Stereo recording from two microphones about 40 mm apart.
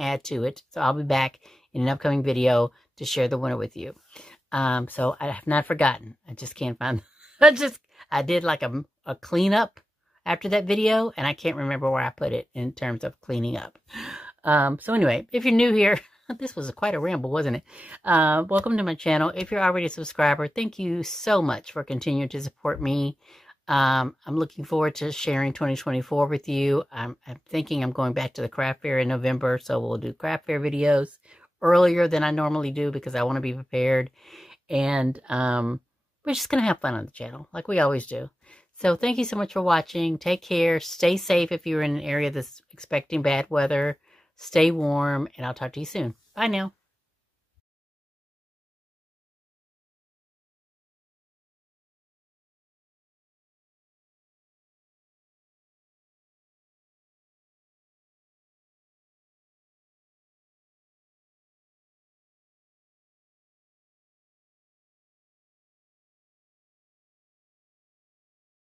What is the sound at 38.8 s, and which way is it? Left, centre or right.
Speech, centre.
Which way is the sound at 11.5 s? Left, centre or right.
Centre.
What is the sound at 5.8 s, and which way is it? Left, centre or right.
Speech, left.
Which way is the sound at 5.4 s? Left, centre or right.
Left.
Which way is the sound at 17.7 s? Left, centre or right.
Right.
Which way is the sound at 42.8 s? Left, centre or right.
Centre.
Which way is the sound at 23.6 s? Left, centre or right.
Centre.